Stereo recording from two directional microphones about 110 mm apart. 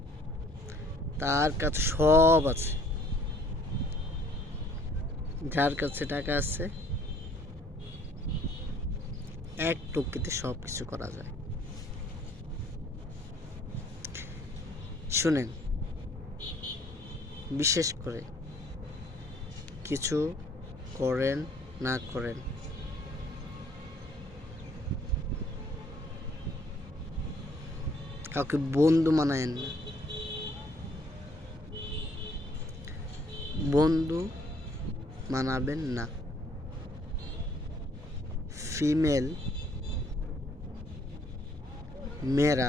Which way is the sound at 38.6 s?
30° right (ahead or behind).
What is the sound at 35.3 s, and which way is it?
Speech, 30° right (ahead or behind).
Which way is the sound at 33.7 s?
35° right (ahead or behind).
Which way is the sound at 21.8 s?
25° right (ahead or behind).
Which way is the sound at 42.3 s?
30° right (ahead or behind).